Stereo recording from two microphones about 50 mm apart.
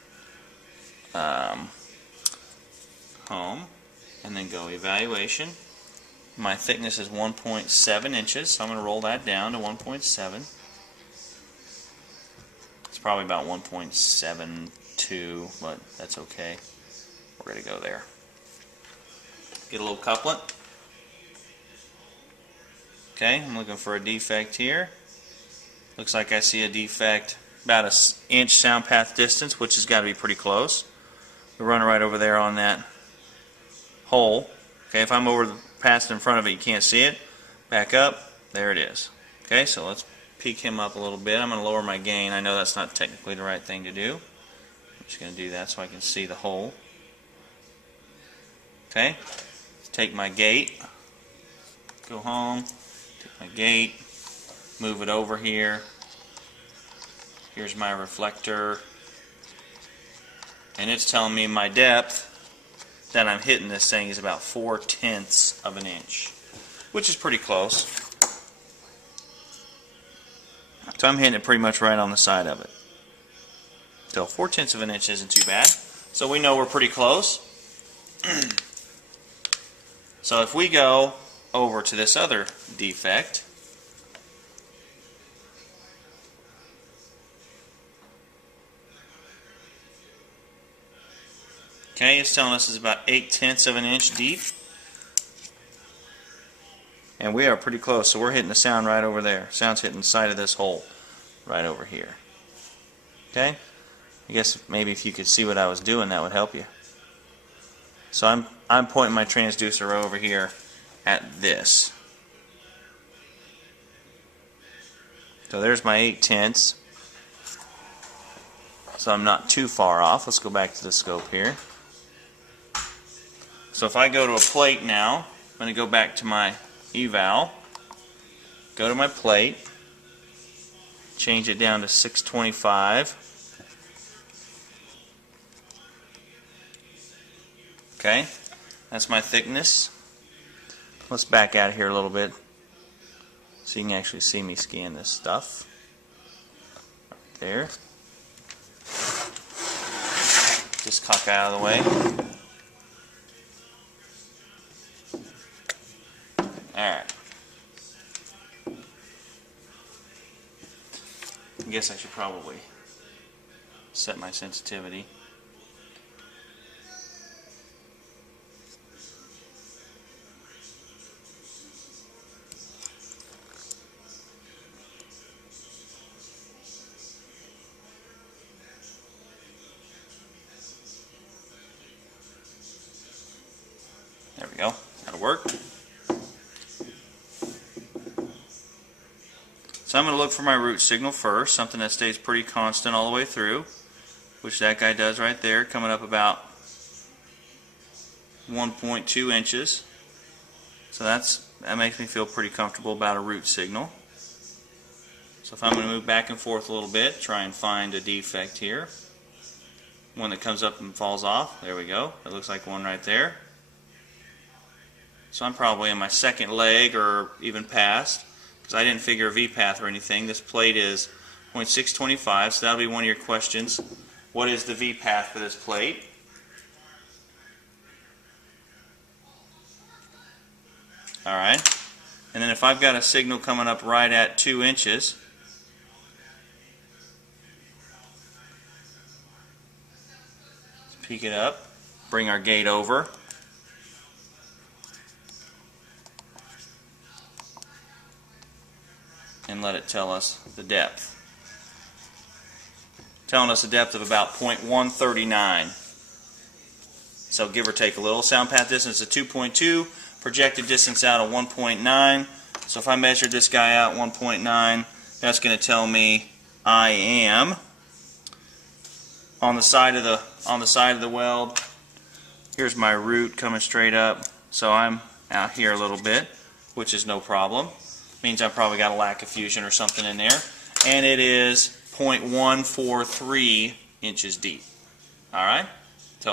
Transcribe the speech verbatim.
um, home, and then go evaluation. My thickness is one point seven inches, so I'm going to roll that down to one point seven. It's probably about one point seven two, but that's okay. We're going to go there. Get a little couplet. Okay, I'm looking for a defect here. Looks like I see a defect about an inch sound path distance, which has got to be pretty close. We run right over there on that hole. Okay, if I'm over the past in front of it, you can't see it. Back up, there it is. Okay, so let's peak him up a little bit. I'm going to lower my gain. I know that's not technically the right thing to do. I'm just going to do that so I can see the hole. Okay, let's take my gate, go home, take my gate, move it over here. Here's my reflector, and it's telling me my depth that I'm hitting this thing is about four tenths of an inch, which is pretty close. So I'm hitting it pretty much right on the side of it. So four tenths of an inch isn't too bad. So we know we're pretty close. So if we go over to this other defect, okay, it's telling us it's about eight tenths of an inch deep, and we are pretty close. So we're hitting the sound right over there. Sound's hitting the side of this hole right over here. Okay, I guess maybe if you could see what I was doing, that would help you. So I'm I'm pointing my transducer over here at this. So there's my eight tenths. So I'm not too far off. Let's go back to the scope here. So if I go to a plate now, I'm going to go back to my eval, go to my plate, change it down to six twenty-five. Okay, that's my thickness. Let's back out of here a little bit so you can actually see me scan this stuff. Right there. Just cock out of the way. Alright. I guess I should probably set my sensitivity. There we go. That'll work. So I'm going to look for my root signal first, something that stays pretty constant all the way through, which that guy does right there, coming up about one point two inches. So that's that makes me feel pretty comfortable about a root signal. So if I'm going to move back and forth a little bit, try and find a defect here. One that comes up and falls off. There we go. It looks like one right there. So I'm probably in my second leg or even past, because I didn't figure a V-path or anything. This plate is zero point six two five, so that'll be one of your questions. What is the V-path for this plate? Alright, and then if I've got a signal coming up right at two inches, let's peek it up, bring our gate over. And let it tell us the depth. Telling us a depth of about zero point one three nine. So give or take a little. Sound path distance of two point two, projected distance out of one point nine. So if I measure this guy out one point nine, that's going to tell me I am on the side of the on the side of the weld. Here's my root coming straight up. So I'm out here a little bit, which is no problem. Means I've probably got a lack of fusion or something in there. And it is zero point one four three inches deep. Alright?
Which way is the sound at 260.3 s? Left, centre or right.
Centre.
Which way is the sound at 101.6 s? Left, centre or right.
Right.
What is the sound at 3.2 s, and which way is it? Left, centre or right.
Speech, right.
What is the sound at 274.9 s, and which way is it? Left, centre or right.
Speech, right.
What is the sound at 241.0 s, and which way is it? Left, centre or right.
Speech, right.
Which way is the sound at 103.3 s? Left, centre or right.
Right.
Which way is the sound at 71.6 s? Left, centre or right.
Right.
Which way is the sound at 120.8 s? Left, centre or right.
Right.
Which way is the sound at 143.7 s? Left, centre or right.
Right.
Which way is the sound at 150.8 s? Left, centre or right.
Right.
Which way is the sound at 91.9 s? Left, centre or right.
Right.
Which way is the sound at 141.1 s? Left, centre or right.
Right.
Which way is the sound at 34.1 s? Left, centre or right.
Right.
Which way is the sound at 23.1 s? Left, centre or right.
Right.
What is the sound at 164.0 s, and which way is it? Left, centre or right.
Speech, right.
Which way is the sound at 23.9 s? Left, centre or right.
Right.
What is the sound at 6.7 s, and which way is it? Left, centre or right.
Speech, right.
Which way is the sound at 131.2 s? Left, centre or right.
Right.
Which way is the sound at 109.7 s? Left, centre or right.
Right.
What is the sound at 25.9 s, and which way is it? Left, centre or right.
Speech, right.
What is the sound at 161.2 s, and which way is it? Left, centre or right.
Music, centre.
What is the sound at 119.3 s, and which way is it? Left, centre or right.
Speech, right.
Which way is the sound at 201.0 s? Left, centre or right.
Right.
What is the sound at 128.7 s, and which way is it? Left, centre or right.
Speech, right.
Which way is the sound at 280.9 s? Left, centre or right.
Right.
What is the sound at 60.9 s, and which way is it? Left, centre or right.
A man's voice, right.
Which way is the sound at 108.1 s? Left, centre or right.
Right.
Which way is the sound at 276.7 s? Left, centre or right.
Right.